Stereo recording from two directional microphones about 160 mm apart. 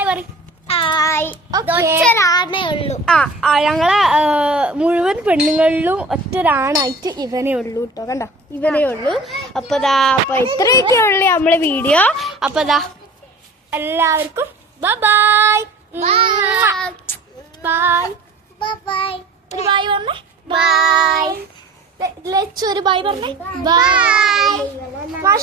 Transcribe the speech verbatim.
ഒറ്റൊരാണേ ഉള്ളൂ. ആ ഞങ്ങളെ മുഴുവൻ പെണ്ണുങ്ങളിലും ഒറ്റൊരാണായിട്ട് ഇവനേ ഉള്ളൂ കേട്ടോ. കണ്ടോ, ഇവനേ ഉള്ളൂ. അപ്പൊ ദാ അപ്പൊ ഇത്രയൊക്കെ ഉള്ളു നമ്മളെ വീഡിയോ. അപ്പൊ ദാ എല്ലാവർക്കും ബൈ ബൈ ബൈ ബൈ. ഒരു ബൈ പറഞ്ഞേ. ബൈ ലച്ചു ഒരു ബൈ പറഞ്ഞേ. ബൈ.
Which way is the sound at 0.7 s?
30° left (ahead or behind).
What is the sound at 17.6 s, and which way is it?
Child singing, 15° right (ahead or behind).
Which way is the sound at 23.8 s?
5° right (ahead or behind).